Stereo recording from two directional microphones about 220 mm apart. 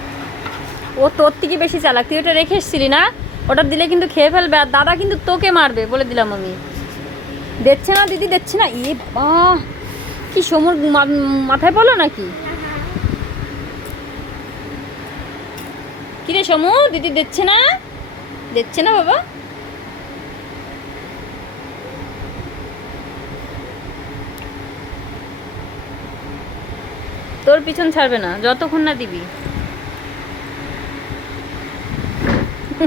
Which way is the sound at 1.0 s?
10° right (ahead or behind).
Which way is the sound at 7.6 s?
10° right (ahead or behind).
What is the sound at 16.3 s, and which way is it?
A woman's voice, 25° left (ahead or behind).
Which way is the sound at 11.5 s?
10° right (ahead or behind).